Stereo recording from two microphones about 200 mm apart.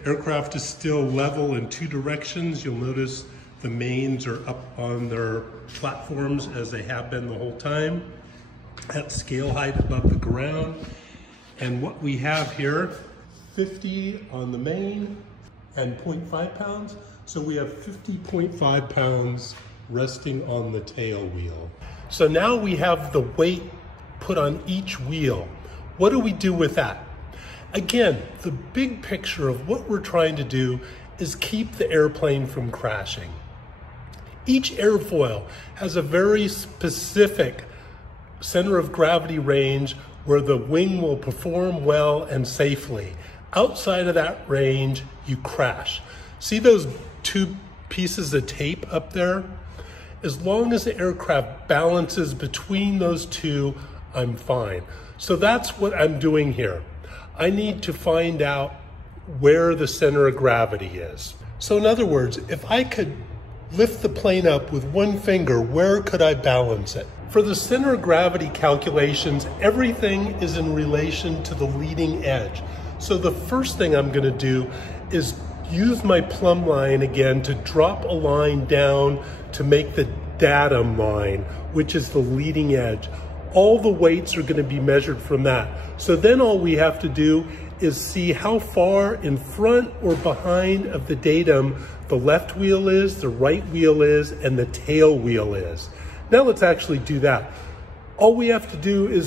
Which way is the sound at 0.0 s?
Centre (ahead or behind).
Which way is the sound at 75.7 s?
5° right (ahead or behind).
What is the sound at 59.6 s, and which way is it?
A man's voice, centre (ahead or behind).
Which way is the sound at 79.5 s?
5° right (ahead or behind).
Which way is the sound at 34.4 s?
5° right (ahead or behind).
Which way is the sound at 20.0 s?
25° left (ahead or behind).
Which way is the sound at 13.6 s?
20° right (ahead or behind).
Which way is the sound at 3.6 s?
5° left (ahead or behind).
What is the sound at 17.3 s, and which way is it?
Speech, 35° left (ahead or behind).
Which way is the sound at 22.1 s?
5° right (ahead or behind).